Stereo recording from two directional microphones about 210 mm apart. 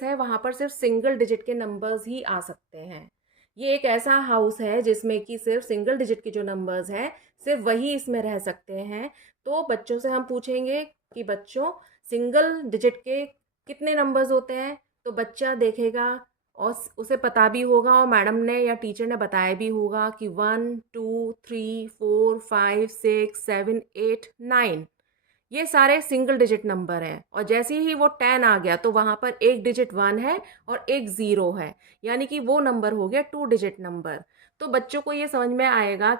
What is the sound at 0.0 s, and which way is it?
A woman's voice, 50° right (ahead or behind).